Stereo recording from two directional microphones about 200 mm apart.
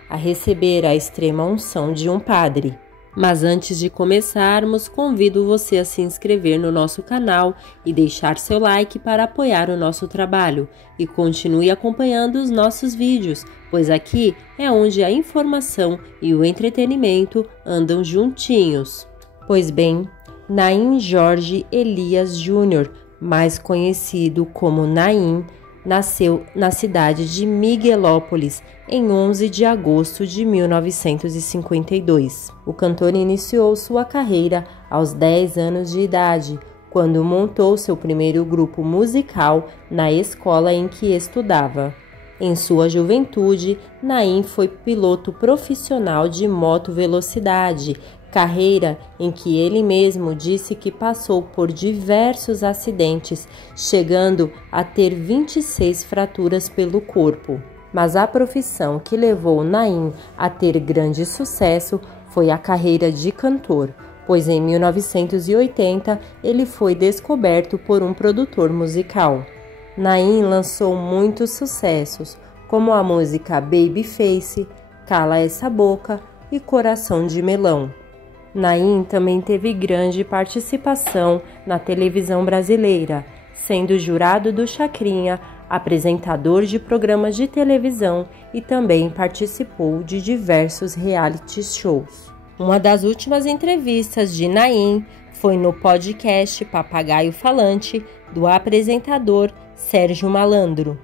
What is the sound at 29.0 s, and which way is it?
A woman's voice, 25° left (ahead or behind).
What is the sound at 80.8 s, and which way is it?
A woman's voice, 5° left (ahead or behind).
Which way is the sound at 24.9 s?
40° left (ahead or behind).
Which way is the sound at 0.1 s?
25° left (ahead or behind).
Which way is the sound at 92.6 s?
45° left (ahead or behind).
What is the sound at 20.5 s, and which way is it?
A woman's voice, 35° left (ahead or behind).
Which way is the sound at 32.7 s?
20° left (ahead or behind).